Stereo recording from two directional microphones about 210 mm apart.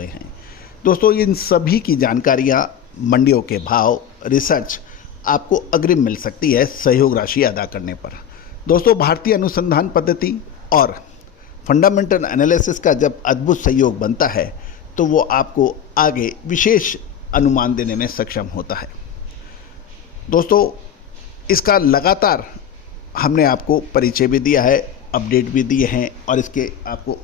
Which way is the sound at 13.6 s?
40° left (ahead or behind).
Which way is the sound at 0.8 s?
40° left (ahead or behind).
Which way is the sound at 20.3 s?
40° left (ahead or behind).